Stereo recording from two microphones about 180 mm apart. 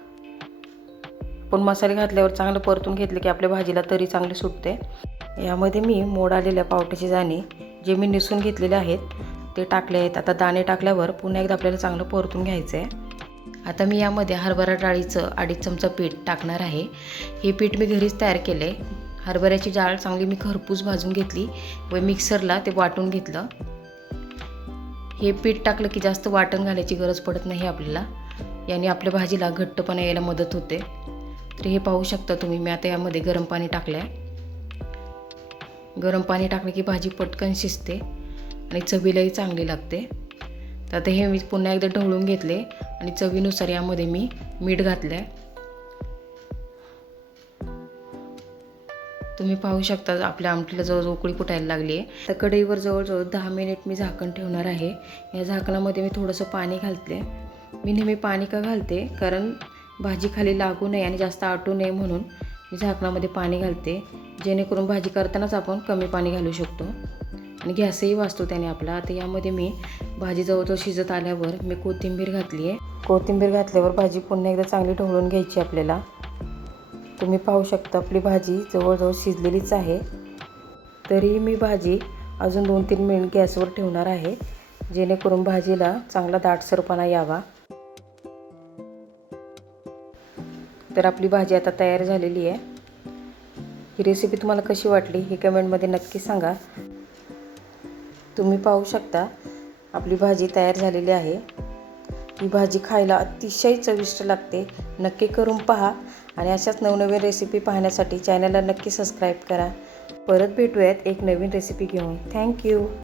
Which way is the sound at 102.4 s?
10° right (ahead or behind).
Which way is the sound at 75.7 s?
10° left (ahead or behind).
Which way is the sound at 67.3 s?
5° right (ahead or behind).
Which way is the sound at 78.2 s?
10° right (ahead or behind).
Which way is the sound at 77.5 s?
10° left (ahead or behind).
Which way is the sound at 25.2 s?
5° right (ahead or behind).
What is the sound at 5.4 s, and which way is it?
Speech, 10° right (ahead or behind).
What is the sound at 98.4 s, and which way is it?
A woman's voice, 10° right (ahead or behind).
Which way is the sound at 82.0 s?
10° right (ahead or behind).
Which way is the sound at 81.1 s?
10° right (ahead or behind).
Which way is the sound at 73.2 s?
15° right (ahead or behind).